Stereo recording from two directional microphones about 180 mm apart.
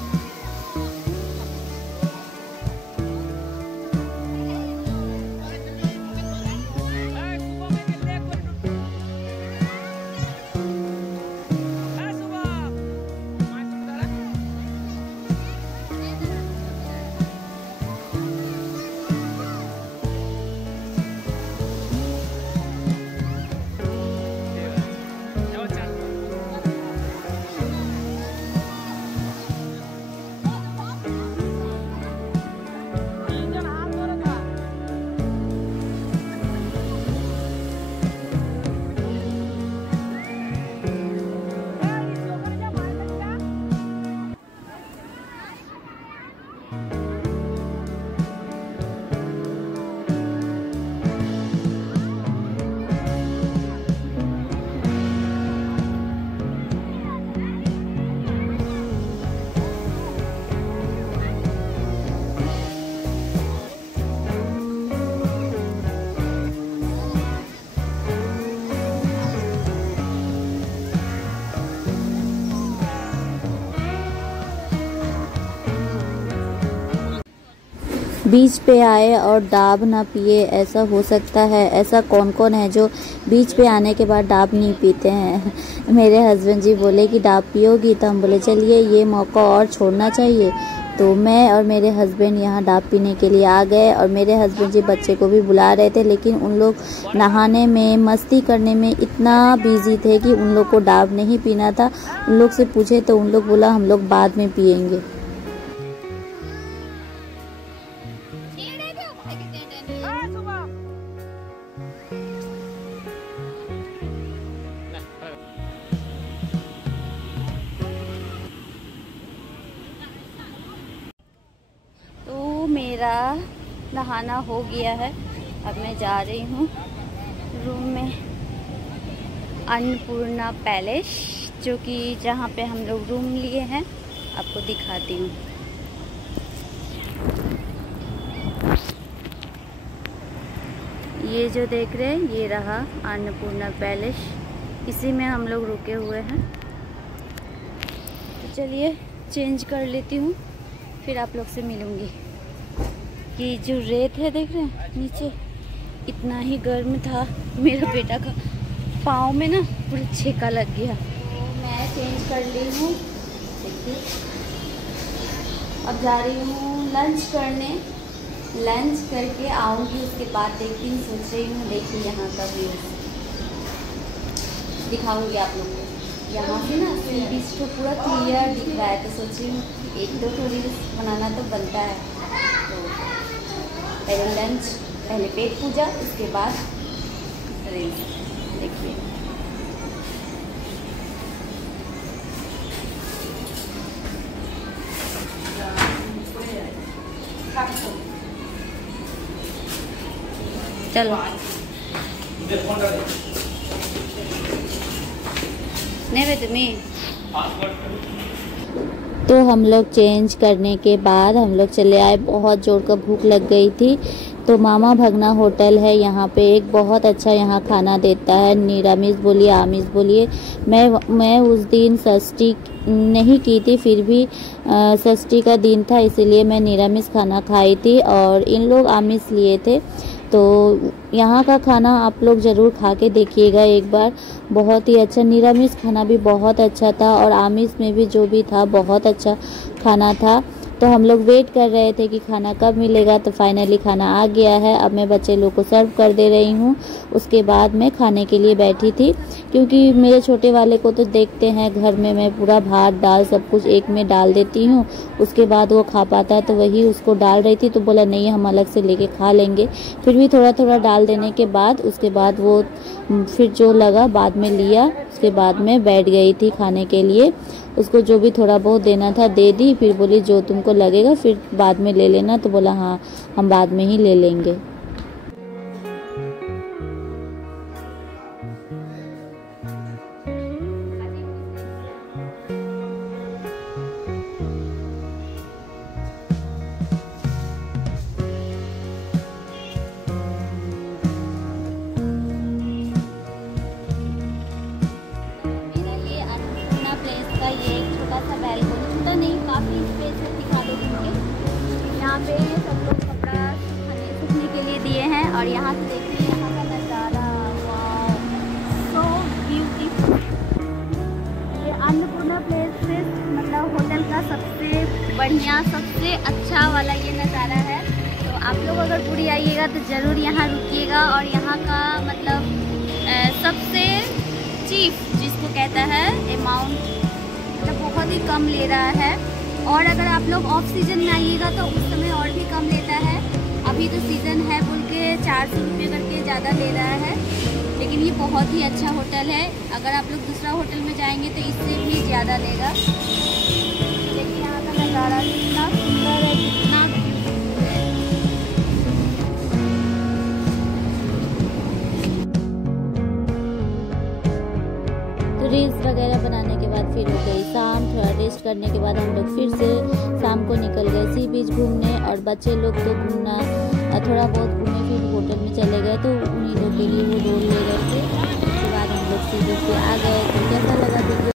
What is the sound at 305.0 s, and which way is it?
Music, 10° right (ahead or behind).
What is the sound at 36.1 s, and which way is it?
Music, centre (ahead or behind).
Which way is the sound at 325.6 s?
5° right (ahead or behind).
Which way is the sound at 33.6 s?
20° right (ahead or behind).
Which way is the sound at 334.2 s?
15° right (ahead or behind).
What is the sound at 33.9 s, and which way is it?
Music, centre (ahead or behind).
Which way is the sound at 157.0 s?
30° right (ahead or behind).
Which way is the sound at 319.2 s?
15° right (ahead or behind).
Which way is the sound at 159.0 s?
10° right (ahead or behind).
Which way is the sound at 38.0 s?
Centre (ahead or behind).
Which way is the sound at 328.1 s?
10° right (ahead or behind).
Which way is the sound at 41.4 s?
Centre (ahead or behind).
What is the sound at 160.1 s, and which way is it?
Speech, 25° right (ahead or behind).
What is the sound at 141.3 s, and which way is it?
Speech, 15° right (ahead or behind).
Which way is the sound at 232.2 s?
30° left (ahead or behind).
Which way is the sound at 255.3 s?
30° left (ahead or behind).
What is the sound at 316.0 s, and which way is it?
Music, 5° left (ahead or behind).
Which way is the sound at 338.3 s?
30° right (ahead or behind).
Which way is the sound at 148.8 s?
20° right (ahead or behind).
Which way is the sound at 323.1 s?
10° right (ahead or behind).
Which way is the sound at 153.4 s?
5° right (ahead or behind).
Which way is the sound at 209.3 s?
35° left (ahead or behind).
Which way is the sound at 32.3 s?
Centre (ahead or behind).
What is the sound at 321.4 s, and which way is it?
Music, 10° left (ahead or behind).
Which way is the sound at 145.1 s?
5° right (ahead or behind).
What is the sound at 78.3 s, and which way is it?
Speech, 25° left (ahead or behind).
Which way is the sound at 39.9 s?
Centre (ahead or behind).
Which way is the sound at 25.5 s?
5° right (ahead or behind).